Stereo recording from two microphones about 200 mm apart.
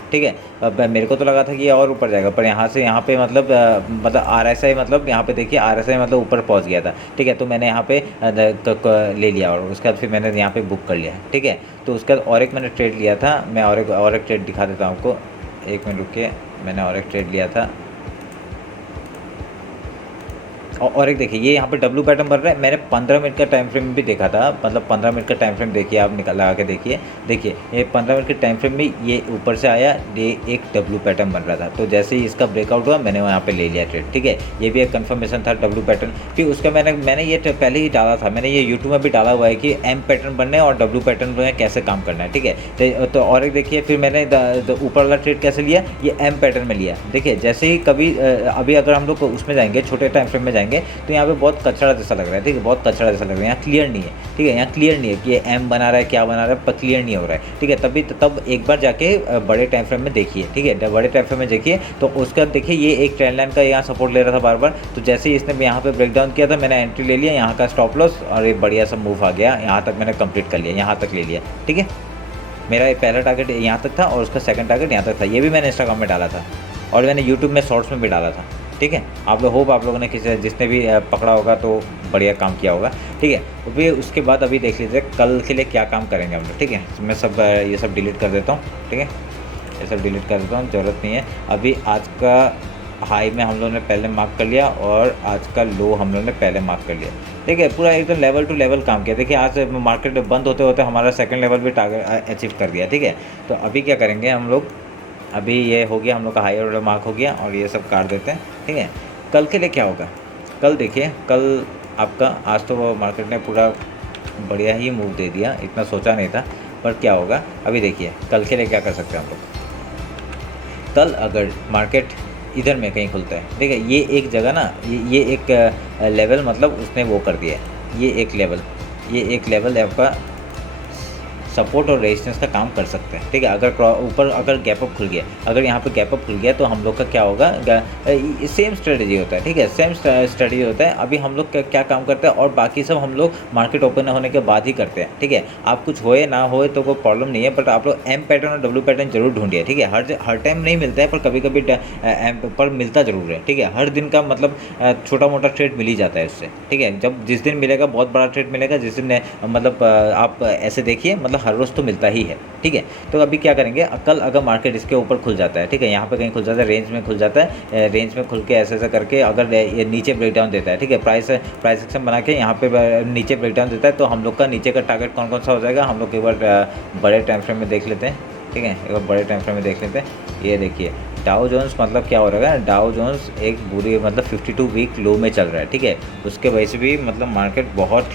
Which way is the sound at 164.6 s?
25° right (ahead or behind).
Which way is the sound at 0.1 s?
25° right (ahead or behind).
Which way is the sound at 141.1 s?
30° right (ahead or behind).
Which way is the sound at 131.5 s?
30° right (ahead or behind).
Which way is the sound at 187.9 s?
40° right (ahead or behind).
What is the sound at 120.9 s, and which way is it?
Speech, 30° right (ahead or behind).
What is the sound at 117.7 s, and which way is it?
Speech, 30° right (ahead or behind).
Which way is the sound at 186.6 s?
40° right (ahead or behind).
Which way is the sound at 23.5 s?
25° right (ahead or behind).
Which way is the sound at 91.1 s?
30° right (ahead or behind).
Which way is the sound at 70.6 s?
30° right (ahead or behind).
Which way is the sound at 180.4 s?
25° right (ahead or behind).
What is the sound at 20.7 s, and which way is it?
A man's voice, 25° right (ahead or behind).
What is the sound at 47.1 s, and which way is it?
A man's voice, 25° right (ahead or behind).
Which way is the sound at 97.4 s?
30° right (ahead or behind).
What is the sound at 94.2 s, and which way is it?
Speech, 30° right (ahead or behind).